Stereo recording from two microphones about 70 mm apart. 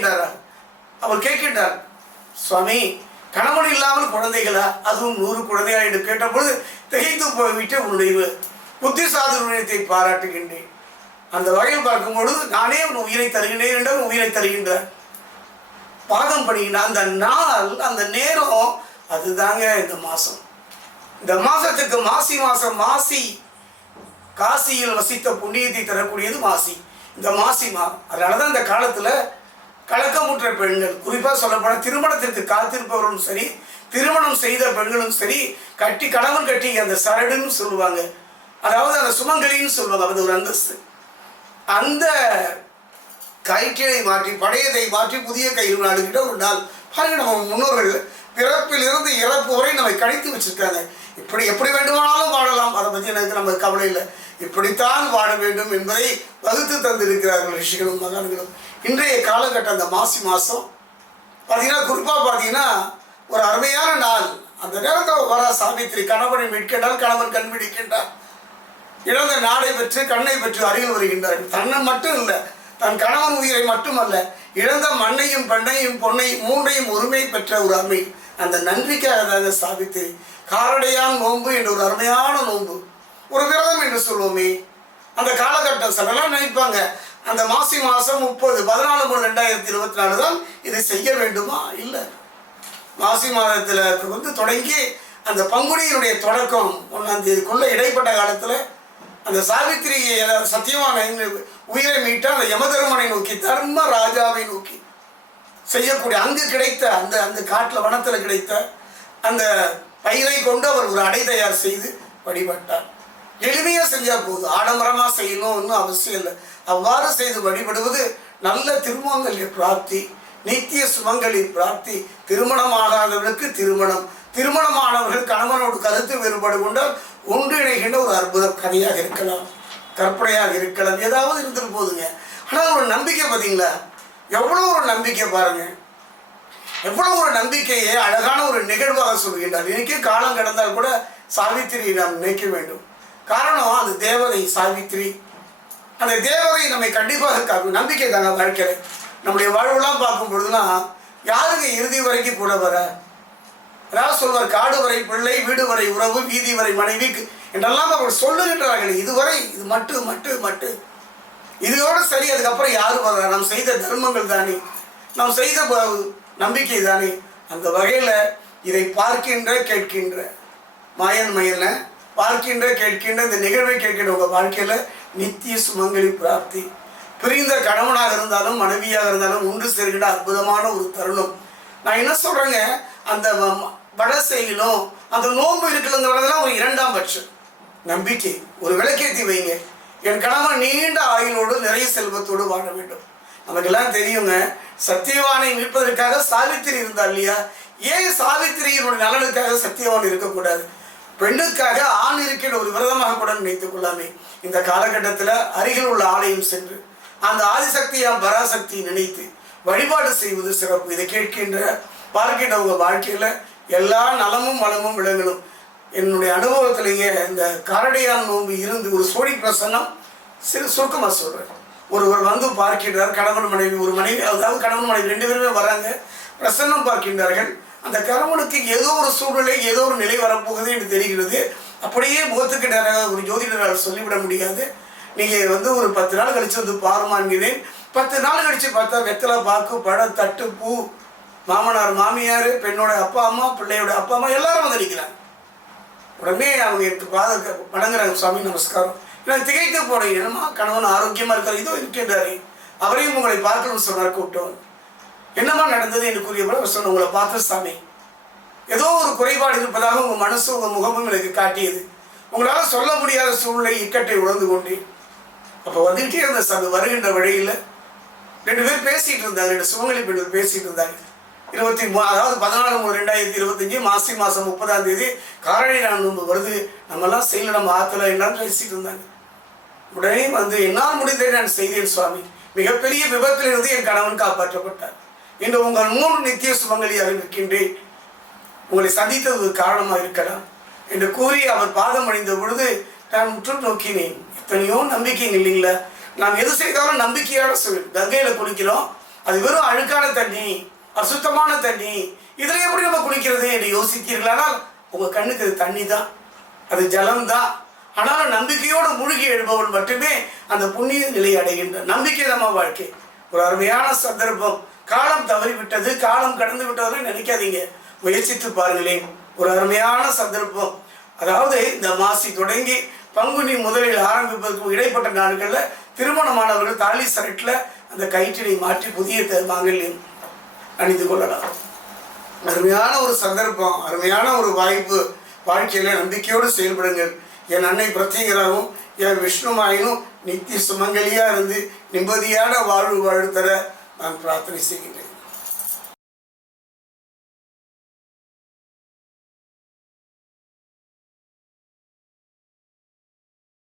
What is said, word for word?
அவர் கேட்கின்றார், சுவாமி கணவன் இல்லாமல் குழந்தைகளா, அதுவும் நூறு குழந்தைகளா என்று கேட்டபொழுது திகைத்து போய்விட்டு உன்னுடைய புத்தி சாதுரியத்தை பாராட்டுகின்றேன். அந்த வகையில் பார்க்கும் பொழுது நானே உன் உயிரை தருகின்றேன் என்றும் உயிரை தருகின்றார். பாதம் பண்ணிக்கின்ற அந்த நாள், அந்த நேரம், அதுதாங்க இந்த மாதம். இந்த மாதத்துக்கு மாசி மாதம், மாசி காசியில் வசித்த புண்ணியத்தை தரக்கூடியது மாசி, இந்த மாசி மாதம். அதனால தான் இந்த காலத்தில் கலக்கமுற்ற பெண்கள், குறிப்பாக சொல்லப்போன திருமணத்திற்கு காத்திருப்பவர்களும் சரி, திருமணம் செய்த பெண்களும் சரி, கட்டி கணவன் கட்டி அந்த சரடுன்னு சொல்லுவாங்க, அதாவது அந்த சுமங்கலின்னு சொல்லுவாங்க, அது ஒரு அந்தஸ்து. அந்த கயிற்றினை மாற்றி பழையதை மாற்றி புதிய கயிறு நாடுகிட்ட ஒரு நாள் பாருங்க. நம்ம முன்னோர்கள் பிறப்பிலிருந்து இறப்பு வரை நம்மை கழித்து வச்சிருக்காங்க. இப்படி எப்படி வேண்டுமானாலும் வாழலாம், அதை பற்றி எனக்கு நம்ம கவலை இல்லை, இப்படித்தான் வாழ வேண்டும் என்பதை வகுத்து தந்திருக்கிறார்கள் ரிஷிகளும் மகான்களும். இன்றைய காலகட்டம் அந்த மாசி மாதம் பார்த்தீங்கன்னா, குறிப்பாக பார்த்தீங்கன்னா ஒரு அருமையான நாள். அந்த நேரத்தில் வர சாவித்திரி கணவனை மீட்கின்றார், கணவன் கண் பிடிக்கின்றார், இழந்த நாடை பெற்று கண்ணை பெற்று அருகில் வருகின்றார்கள். தன்னை மட்டும் இல்லை, தன் கணவன் உயிரை மட்டுமல்ல, இழந்த மண்ணையும் பெண்ணையும் பொன்னையும் மூன்றையும் ஒருமை பெற்ற ஒரு அருமை. அந்த நன்றிக்காக தாங்க சாவித்திரி காரடையான் நோன்பு என்ற ஒரு அருமையான நோன்பு, ஒரு விரதம் என்று சொல்லுவோமே. அந்த காலகட்டம் சிலலாம் நினைப்பாங்க, அந்த மாசி மாதம் முப்பது பதினாலு மூணு ரெண்டாயிரத்தி இருபத்தி நாலு தான் இதை செய்ய வேண்டுமா? இல்லை, மாசி மாதத்தில் வந்து தொடங்கி அந்த பங்குனியினுடைய தொடக்கம் ஒன்றாம் தேதிக்குள்ள இடைப்பட்ட காலத்தில் அந்த சாவித்திரியை சத்தியமான உயிரை மீட்டு அந்த யமதர்மனை நோக்கி, தர்ம ராஜாவை நோக்கி செய்யக்கூடிய அங்கு கிடைத்த அந்த அந்த காட்டில் வனத்தில் கிடைத்த அந்த பயிரை கொண்டு அவர் ஒரு அடை தயார் செய்து வழிபட்டார். எளிமையாக செஞ்சால் போதும், ஆடம்பரமாக செய்யணும் ஒன்றும் அவசியம் இல்லை. அவ்வாறு செய்து வழிபடுவது நல்ல திருமங்கல்ய பிராப்தி, நித்திய சுமங்கலி பிராப்தி. திருமணமாகாதவர்களுக்கு திருமணம், திருமணமானவர்கள் கணவனோடு கருத்து வேறுபாடு கொண்டால் ஒன்றிணைகின்ற ஒரு அற்புத கதையாக இருக்கலாம், கற்பனையாக இருக்கலாம், ஏதாவது இருந்துட்டு போதுங்க. ஆனால் ஒரு நம்பிக்கை பார்த்தீங்களா, எவ்வளோ ஒரு நம்பிக்கை பாருங்க, எவ்வளோ ஒரு நம்பிக்கையை அழகான ஒரு நிகழ்வாக சொல்கின்றார். இன்னைக்கு காலம் கடந்தால் கூட சாவித்திரியை நாம் நினைக்க வேண்டும். காரணம், அது தேவதை சாவித்திரி, அந்த தேவதை நம்மை கண்டிப்பாக காக்கும். நம்பிக்கை தாங்க வாழ்க்கையில். நம்முடைய வாழ்வுலாம் பார்க்கும் பொழுதுனா யாருக்கு இறுதி வரைக்கும் கூட வர, அதாவது சொல்வார், காடு வரை பிள்ளை, வீடு வரை உறவு, வீதி வரை மனைவி என்றெல்லாம் அவர் சொல்லுகின்றார்கள். இதுவரை இது மட்டு மட்டு மட்டு இதோட சரி, அதுக்கப்புறம் யாரு வர? நாம் செய்த தர்மங்கள் தானே, நாம் செய்த நம்பிக்கை தானே. அந்த வகையில் இதை பார்க்கின்ற கேட்கின்ற மாயன் மயன பார்க்கின்ற கேட்கின்ற இந்த நிகழ்வை கேட்கின்ற உங்கள் வாழ்க்கையில் நித்திய சுமங்கலி பிராப்தி. பிரிந்த கணவனாக இருந்தாலும் மனைவியாக இருந்தாலும் ஒன்று சேர்கின்ற அற்புதமான ஒரு தருணம். நான் என்ன சொல்கிறேங்க, அந்த வடை செய்யணும், அந்த நோன்பு இருக்குங்கிறதெல்லாம் ஒரு இரண்டாம் பட்சம். நம்பிக்கை. ஒரு விளக்கேற்றி வைங்க, என் கணவன் நீண்ட ஆயுளோடு நிறைய செல்வத்தோடு வாழ வேண்டும். நமக்கெல்லாம் தெரியுங்க, சத்தியவானை மீட்பதற்காக சாவித்திரி இருந்தா இல்லையா? ஏன் சாவித்திரியினுடைய நலனுக்காக சத்தியவான் இருக்கக்கூடாது? பெண்ணுக்காக ஆண் இருக்கின்ற ஒரு விரதமாக கூட நினைத்துக் கொள்ளாமே. இந்த காலகட்டத்தில் அருகில் உள்ள ஆலயம் சென்று அந்த ஆதிசக்தியாம் பராசக்தியை நினைத்து வழிபாடு செய்வது சிறப்பு. இதை கேட்கின்ற பார்க்கின்ற உங்கள் வாழ்க்கையில் எல்லா நலமும் வளமும் விளங்கணும். என்னுடைய அனுபவத்திலேயே இந்த காரடையான் நோன்பு இருந்து ஒரு சோழி பிரசன்னம் சிறு சுருக்கமாக சொல்கிறேன். ஒருவர் வந்து பார்க்கின்றார், கணவன் மனைவி, ஒரு மனைவி, அதாவது கணவன் மனைவி ரெண்டு பேருமே வராங்க, பிரசன்னம் பார்க்கின்றார்கள். அந்த கணவனுக்கு ஏதோ ஒரு சூழ்நிலை, ஏதோ ஒரு நிலை வரப்போகுது என்று தெரிகிறது. அப்படியே முகத்துக்கு நேராக ஒரு ஜோதிடரால் சொல்லிவிட முடியாது. நீங்கள் வந்து ஒரு பத்து நாள் கழித்து வந்து பாருமான்கிறேன். பத்து நாள் கழித்து பார்த்தா வெத்தலை பாக்கு பழ தட்டு பூ, மாமனார் மாமியார், பெண்ணோட அப்பா அம்மா, பிள்ளையோட அப்பா அம்மா எல்லாரும் வந்து நிற்கிறாங்க. உடனே அவங்க எனக்கு பாத வணங்குறாங்க, சுவாமி நமஸ்காரம். நான் திகைத்து போனேன், என்னமா கணவன் ஆரோக்கியமாக இருக்கார், இதோ இருக்கின்றாரு, அவரையும் உங்களை பார்க்கணும்னு சொன்னார். கூப்பிட்டோம், என்னமா நடந்தது என்று கூறியபோது சொன்ன, உங்களை பார்த்த சாமி ஏதோ ஒரு குறைபாடு இருப்பதாக உங்கள் மனசு உங்கள் முகமும் எனக்கு காட்டியது. உங்களால் சொல்ல முடியாத சூழ்நிலை இக்கட்டை உணர்ந்து கொண்டேன். அப்போ வந்துகிட்டே இருந்த சாமி வருகின்ற வழியில் ரெண்டு பேர் பேசிகிட்டு இருந்தாங்க, ரெண்டு சுமங்கலி பெண்கள் பேசிகிட்டு இருந்தாங்க. இருபத்தி மூ அதாவது பதினாலு மூணு ரெண்டாயிரத்தி இருபத்தஞ்சி மாசி மாதம் முப்பதாம் தேதி காரணி நோன்பு வருது, நம்மெல்லாம் செய்யல, நம்ம ஆற்றுல என்னான்னு பேசிகிட்டு இருந்தாங்க. உடனே வந்து என்னால் முடிந்ததை நான் செய்தேன் சுவாமி. மிகப்பெரிய விபத்திலிருந்து என் கணவன் காப்பாற்றப்பட்டார். இன்று உங்கள் மூன்று நித்திய சுமங்கலியாக இருக்கின்றேன், உங்களை சந்தித்தது காரணமாக இருக்கலாம் என்று கூறி அவர் பாதம் அணிந்த பொழுது நான் முற்று நோக்கினேன். எத்தனையோ நம்பிக்கை இல்லைங்களா? நாம் எது செய்தாலும் நம்பிக்கையோட சொல்லுவோம். கங்கையில் குளிக்கிறோம், அது வெறும் அழுக்கான தண்ணி, அசுத்தமான தண்ணி, இதில் எப்படி நம்ம குளிக்கிறது என்று யோசித்தீர்களானால் உங்கள் கண்ணுக்கு அது தண்ணி தான், அது ஜலம் தான். ஆனாலும் நம்பிக்கையோடு மூழ்கி எழுபவன் மட்டுமே அந்த புண்ணிய நிலையை அடைகின்ற. நம்பிக்கை தான் வாழ்க்கை. ஒரு அருமையான சந்தர்ப்பம். காலம் தவறிவிட்டது, காலம் கடந்து விட்டதுன்னு நினைக்காதீங்க, முயற்சித்து பாருங்களேன். ஒரு அருமையான சந்தர்ப்பம். அதாவது இந்த மாசி தொடங்கி பங்குனி முதலில் ஆரம்பிப்பதற்கு இடைப்பட்ட நாட்களில் திருமணமானவர்கள் தாலி சரட்டில் அந்த கயிற்றினை மாற்றி புதிய மாங்கல்யம் அணிந்து கொள்ளலாம். அருமையான ஒரு சந்தர்ப்பம், அருமையான ஒரு வாய்ப்பு. வாழ்க்கையில் நம்பிக்கையோடு செயல்படுங்கள். என் அன்னை பிரத்யேகராகவும் என் விஷ்ணுமாயினும் நித்திய சுமங்கலியாக இருந்து நிம்மதியான வாழ்வு வாழ்த்தர நான் பிரார்த்தனை செய்கின்றேன்.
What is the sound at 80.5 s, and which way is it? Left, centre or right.
Speech, centre.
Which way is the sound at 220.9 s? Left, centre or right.
Centre.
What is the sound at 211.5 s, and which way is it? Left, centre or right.
Speech, centre.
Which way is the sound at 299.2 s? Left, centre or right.
Centre.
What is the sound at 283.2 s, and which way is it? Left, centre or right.
Speech, centre.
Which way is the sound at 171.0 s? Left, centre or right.
Centre.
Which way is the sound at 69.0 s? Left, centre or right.
Centre.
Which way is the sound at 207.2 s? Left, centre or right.
Centre.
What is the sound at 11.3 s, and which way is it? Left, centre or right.
Speech, centre.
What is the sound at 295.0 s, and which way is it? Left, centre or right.
Speech, centre.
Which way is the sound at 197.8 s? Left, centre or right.
Centre.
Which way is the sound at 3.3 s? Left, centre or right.
Centre.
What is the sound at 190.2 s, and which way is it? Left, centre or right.
Speech, centre.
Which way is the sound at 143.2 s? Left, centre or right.
Centre.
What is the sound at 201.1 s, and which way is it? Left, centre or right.
Speech, centre.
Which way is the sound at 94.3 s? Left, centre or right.
Centre.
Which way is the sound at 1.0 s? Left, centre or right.
Centre.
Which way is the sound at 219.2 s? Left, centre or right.
Centre.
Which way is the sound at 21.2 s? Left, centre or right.
Centre.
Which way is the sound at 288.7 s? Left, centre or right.
Centre.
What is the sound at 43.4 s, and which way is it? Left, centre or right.
Speech, centre.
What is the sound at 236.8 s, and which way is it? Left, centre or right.
A man's voice, centre.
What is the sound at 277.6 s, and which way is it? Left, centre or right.
A man's voice, centre.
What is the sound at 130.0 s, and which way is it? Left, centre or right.
Speech, centre.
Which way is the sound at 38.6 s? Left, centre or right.
Centre.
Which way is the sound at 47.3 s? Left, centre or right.
Centre.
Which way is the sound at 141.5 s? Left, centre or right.
Centre.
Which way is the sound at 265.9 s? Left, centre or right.
Centre.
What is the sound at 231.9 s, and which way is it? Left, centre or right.
Speech, centre.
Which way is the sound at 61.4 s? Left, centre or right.
Centre.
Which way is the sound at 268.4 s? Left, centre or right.
Centre.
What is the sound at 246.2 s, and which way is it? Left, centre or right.
A man's voice, centre.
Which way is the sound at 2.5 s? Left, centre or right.
Centre.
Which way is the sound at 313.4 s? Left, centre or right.
Centre.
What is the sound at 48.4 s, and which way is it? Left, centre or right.
A man's voice, centre.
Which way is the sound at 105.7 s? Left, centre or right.
Centre.